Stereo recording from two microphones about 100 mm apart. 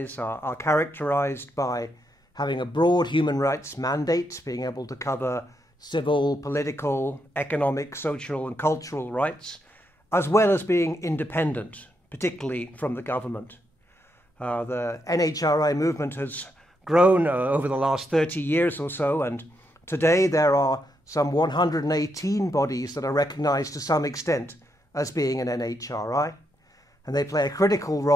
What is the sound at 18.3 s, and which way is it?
Speech, 20° left (ahead or behind).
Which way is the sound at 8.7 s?
35° left (ahead or behind).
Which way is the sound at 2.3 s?
50° left (ahead or behind).